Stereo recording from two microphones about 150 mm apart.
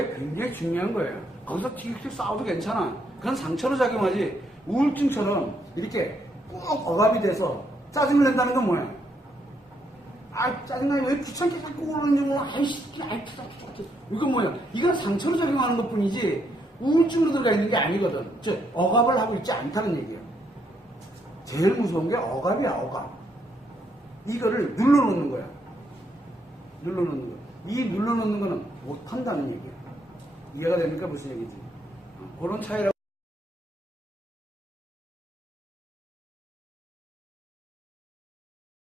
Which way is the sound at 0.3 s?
10° left (ahead or behind).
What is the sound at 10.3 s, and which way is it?
A man's voice, 20° left (ahead or behind).